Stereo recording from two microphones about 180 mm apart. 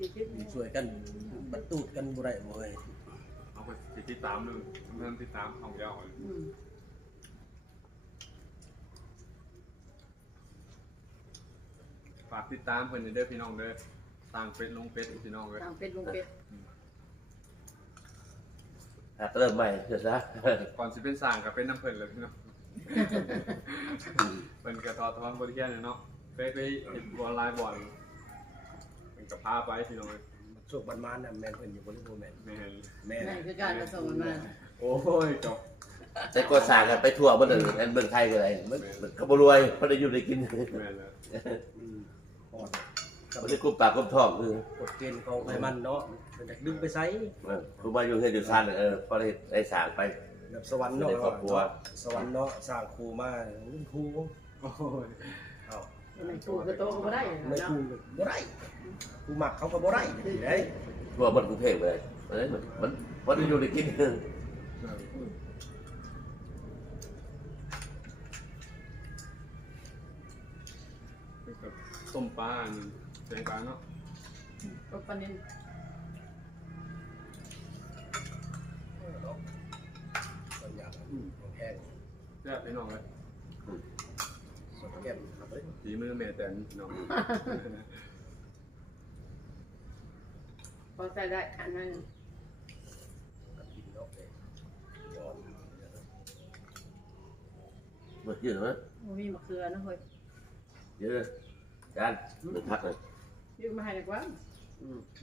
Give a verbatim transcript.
ช่วยกันบรรทุกกันบุไรบ่อยเอาไปติดตามหนึ่งเงินติดตามของยาวฝากติดตามเพื่อนเด้อพี่น้องเด้อต่างเป็ดลงเป็ดพี่น้องเด้อต่างเป็ดลงเป็ดเริ่มใหม่เสร็จแล้วก่อนจะเป็นสร้างกับเป็นน้ำเพลินเลยพี่น้องเป็นกระทอทอนบริการเนาะไปไปบอลไลน์บอลเป็นกับพาไปพี่น้องเลยโชคบันมานน่ะแมนเป็นอยู่บนลูกแมนแมนแมนคือการกระทรวงบันมานโอ้ยจบแต่ก็สร้างกันไปทั่วบ้านเลยแอนเมืองไทยกันเลยมันเขาบรวยเขาได้อยู่ได้กินแมนเลยมันได้กุ้มปากกุ้มท้องคือกดเกณฑ์ของไอ้มันเนาะเป็นเด็กดึงไปไซครูมาอยู่ให้ดูซานเออก็ได้ได้สร้างไปแบบสวรรค์เนาะครอบครัวสวรรค์เนาะสร้างครูมาครูโอ้ยเอาไม่ครูก็โตก็ได้ไม่ครูก็ได้ครูหมักเขาก็บ่ได้ได้ทั่วบ้านกรุงเทพเลยมันมันมันได้อยู่ได้กินต้มปลาแกงปลาเนาะต้มปลาเน้นต้มยำแห้งแซ่บไปน้องเลยสดแก้มครับเลยฝีมือแม่แต่น้องพอใส่ได้อันนั้นมะเขือไหมมีมะเขือนะเฮ้ยเยอะกันมันพักเลยยืมมาให้ดีกว่า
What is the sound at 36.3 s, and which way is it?
Speech, 20° left (ahead or behind).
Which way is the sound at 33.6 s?
5° left (ahead or behind).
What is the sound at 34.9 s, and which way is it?
Speech, 5° right (ahead or behind).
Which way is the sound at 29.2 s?
15° right (ahead or behind).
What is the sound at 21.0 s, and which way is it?
Speech, 15° right (ahead or behind).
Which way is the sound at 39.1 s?
15° left (ahead or behind).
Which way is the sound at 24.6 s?
15° right (ahead or behind).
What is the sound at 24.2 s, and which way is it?
A man's voice, 10° left (ahead or behind).